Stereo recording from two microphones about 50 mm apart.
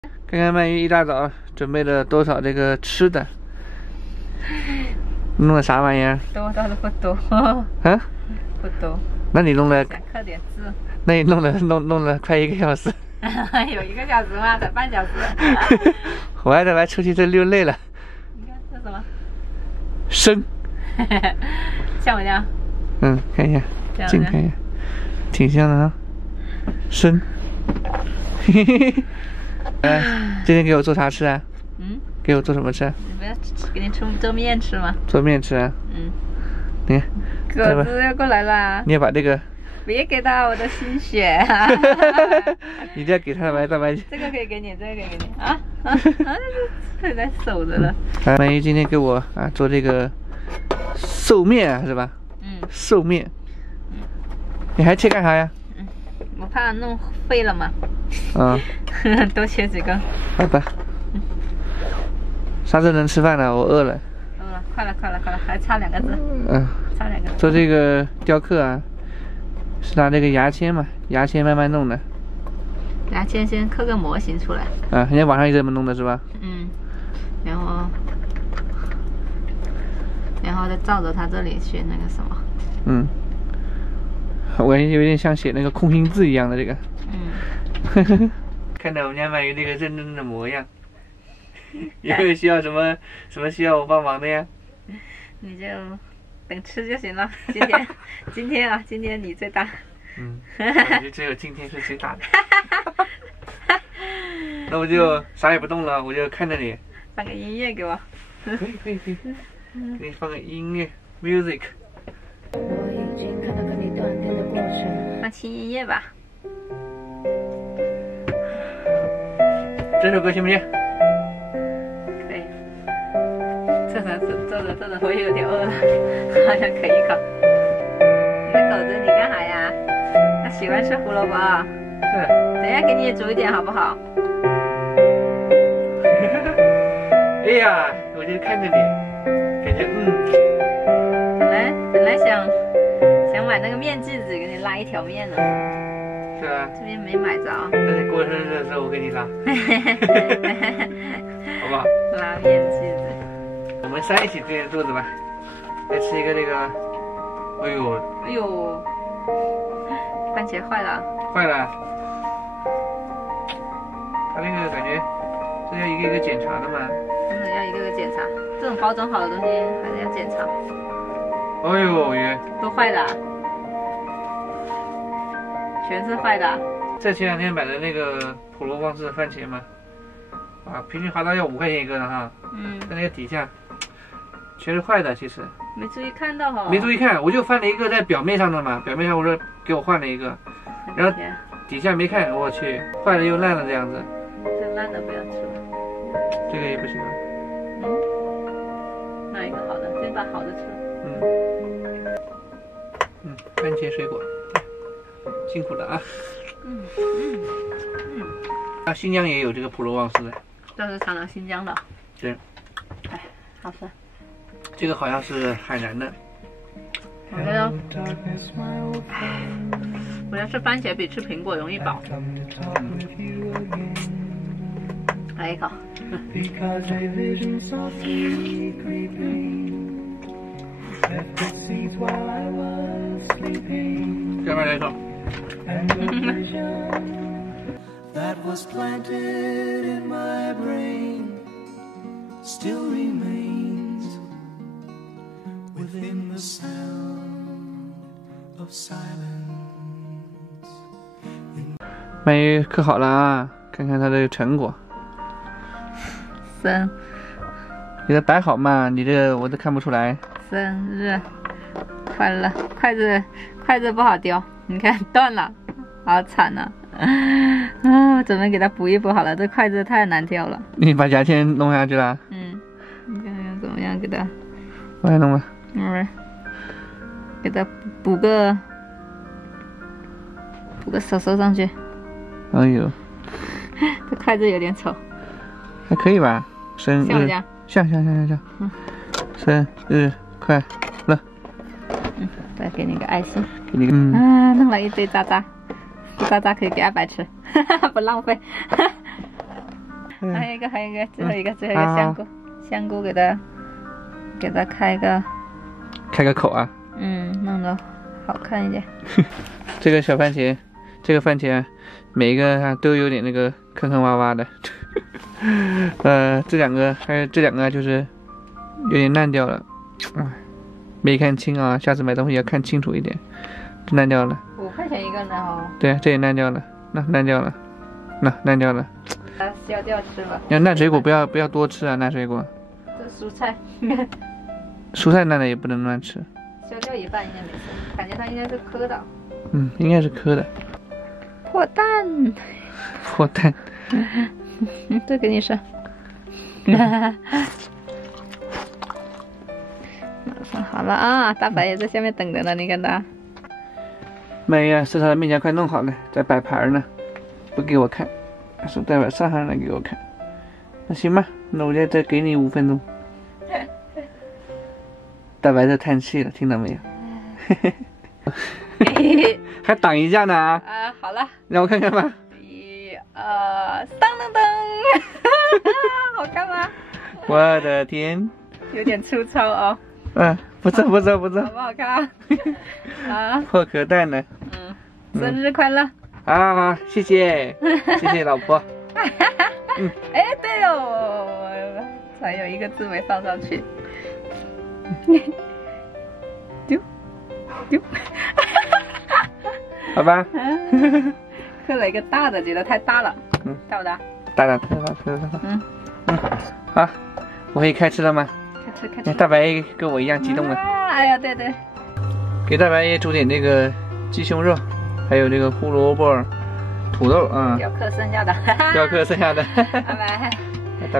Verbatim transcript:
看看鳗鱼一大早准备了多少这个吃的，弄的啥玩意儿？多倒是不多。啊？不多。那你弄了？想刻点字。那你弄了弄弄了快一个小时。有一个小时吗？才半小时。我还得来出去这溜累了。你看这什么？生。像不像？嗯，看一下，近看一下，挺像的啊。生。嘿嘿嘿。哎，今天给我做啥吃啊？嗯，给我做什么吃？你不要给你做做面吃吗？做面吃啊？嗯，你看，果子要过来啦！你要把这个，别给他我的心血啊！你这要给他买蛋白质。这个可以给你，这个可以给你啊啊啊！这在守着了。鳗鱼今天给我啊做这个寿面啊，是吧？嗯，寿面。嗯，你还切干啥呀？嗯，我怕弄废了嘛。啊，多切几个。好吧。嗯。啥时候能吃饭了？我饿了。饿了，快了，快了，快了，还差两个字。嗯。差两个字。做这个雕刻啊，是拿这个牙签嘛，牙签慢慢弄的。牙签先刻个模型出来。啊，人家网上也这么弄的是吧？嗯。然后，然后再照着它这里去那个什么。嗯。我感觉有点像写那个空心字一样的这个。嗯。看到我们家鳗鱼这个认真的模样，有没有需要什么什么需要我帮忙的呀？你就等吃就行了。今天今天啊，今天你最大。嗯，我觉得只有今天是最大的。那我就啥也不动了，我就看着你。放个音乐给我。可以可以可以，给你放个音乐 ，music。我已经看到跟你断电的过程。放轻音乐吧。这首歌行不行？可以。这着这着这着，我也有点饿了，好想啃一口。那狗子，你干啥呀？它喜欢吃胡萝卜。是。等一下给你也煮一点好不好？哎呀，我就看着你，感觉嗯。本来本来想想买那个面剂子给你拉一条面呢。是吧？这边没买着。等你过生日的时候，我给你拉，好不好？拉面剂子。我们仨一起对着肚子吧，再吃一个这个。哎呦！哎呦！番茄坏了。坏了。它那个感觉是要一个一个检查的嘛。真的要一个个检查，这种包装好的东西还是要检查。哎呦爷！都坏的。全是坏的。这前两天买的那个普罗旺斯的番茄嘛，啊，平均花到要五块钱一个的哈。嗯。在那个底下，全是坏的，其实。没注意看到哈。没注意看，我就翻了一个在表面上的嘛，表面上我说给我换了一个，然后底下没看，我去，坏了又烂了这样子。这烂的不要吃了。这个也不行啊。嗯。哪一个好的？先把好的吃。嗯。嗯，番茄水果。辛苦了啊！嗯嗯嗯。啊，新疆也有这个普罗旺斯的。这是产了新疆的。是。哎，好吃。 这个好像是海南的。好了哟。我要吃番茄比吃苹果容易饱。来一口。这边来一口。That was planted in my brain still remains within the sound of silence. 鳗鱼刻好了啊，看看它的成果。生，给它摆好嘛，你这个我都看不出来。生日快乐，筷子筷子不好丢，你看断了，好惨啊！啊，准备给它补一补好了，这筷子太难挑了。你把牙签弄下去了？嗯，你看看怎么样给它？我来弄吧。嗯，给它补个补个手手上去。哎呦，这筷子有点丑。还可以吧？生日像像像像像。嗯。生日快乐。嗯，再给你个爱心。给你个。嗯。啊，弄了一堆渣渣。渣渣可以给阿白吃，不浪费。还有一个，还有一个，最后一个，最后一个香菇，香菇给它，给它开个，开个口啊。嗯，弄得好看一点。这个小番茄，这个番茄，每一个都有点那个坑坑洼洼的。呃，这两个还有这两个就是有点烂掉了，没看清啊，下次买东西要看清楚一点。烂掉了，五块钱一个呢哦。对，这也烂掉了，那烂掉了，那烂掉了。削掉吃吧。要烂水果不要不要多吃啊，烂水果。这蔬菜。蔬菜烂了也不能乱吃。削掉一半应该没事，感觉它应该是磕的。嗯，应该是磕的。破蛋。破蛋。这给你吃。马上好了啊，大白也在下面等着呢，你看他。没呀，是他的面条快弄好了，在摆盘呢，不给我看，说待会上上来给我看。那行吧，那我就再给你五分钟。大白在叹气了，听到没有？还挡一下呢啊！啊，好了，让我看看吧。一二，当当当，好看吗？我的天，有点粗糙哦。嗯。不错不错不错，好不好看啊？啊，破壳蛋呢？嗯，生日快乐！好好，谢谢，谢谢老婆。嗯，哎，对哦，还有一个字没放上去。丢丢，好吧。刻了一个大的，觉得太大了。嗯，大不大？大大，刻吧刻吧。嗯嗯，好，我可以开吃了吗？开吃开吃。大白跟我一样激动了。啊、哎呀，对对。给大白也煮点那个鸡胸肉，还有这个胡萝卜、土豆啊。雕刻剩下的。雕刻剩下的。拜拜。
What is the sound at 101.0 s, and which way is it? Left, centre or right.
Speech, right.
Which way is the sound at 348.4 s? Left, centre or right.
Left.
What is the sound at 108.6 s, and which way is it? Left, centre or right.
A man's voice, right.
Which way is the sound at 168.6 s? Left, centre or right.
Right.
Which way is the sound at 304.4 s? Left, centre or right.
Right.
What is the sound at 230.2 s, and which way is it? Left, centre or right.
Music, right.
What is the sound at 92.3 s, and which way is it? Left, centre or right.
A man's voice, right.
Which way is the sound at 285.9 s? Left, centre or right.
Centre.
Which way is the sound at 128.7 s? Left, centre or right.
Right.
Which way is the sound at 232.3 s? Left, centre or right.
Right.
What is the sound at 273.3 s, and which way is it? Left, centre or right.
Music, centre.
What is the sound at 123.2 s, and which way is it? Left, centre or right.
Music, left.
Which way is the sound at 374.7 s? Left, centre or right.
Centre.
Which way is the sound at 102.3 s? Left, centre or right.
Centre.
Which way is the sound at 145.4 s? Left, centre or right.
Left.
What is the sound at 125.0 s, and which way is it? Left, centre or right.
A man's voice, centre.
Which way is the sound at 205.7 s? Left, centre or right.
Right.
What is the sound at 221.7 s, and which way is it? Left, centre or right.
Speech, right.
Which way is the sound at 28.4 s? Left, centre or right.
Centre.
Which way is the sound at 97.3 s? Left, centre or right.
Right.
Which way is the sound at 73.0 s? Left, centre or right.
Centre.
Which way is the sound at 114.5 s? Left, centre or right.
Right.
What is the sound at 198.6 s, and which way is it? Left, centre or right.
Music, right.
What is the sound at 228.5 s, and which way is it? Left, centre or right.
Music, right.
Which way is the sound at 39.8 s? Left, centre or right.
Right.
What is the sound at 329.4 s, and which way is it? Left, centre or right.
A woman's voice, right.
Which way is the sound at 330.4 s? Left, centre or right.
Centre.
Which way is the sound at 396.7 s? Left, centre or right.
Right.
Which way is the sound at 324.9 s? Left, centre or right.
Right.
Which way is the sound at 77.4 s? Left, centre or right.
Centre.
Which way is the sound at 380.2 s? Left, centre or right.
Centre.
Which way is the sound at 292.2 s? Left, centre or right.
Right.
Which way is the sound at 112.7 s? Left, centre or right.
Left.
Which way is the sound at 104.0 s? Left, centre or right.
Centre.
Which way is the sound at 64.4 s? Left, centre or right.
Centre.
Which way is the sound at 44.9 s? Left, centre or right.
Left.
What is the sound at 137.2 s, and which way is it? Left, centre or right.
Music, right.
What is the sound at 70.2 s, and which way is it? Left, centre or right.
A woman's voice, centre.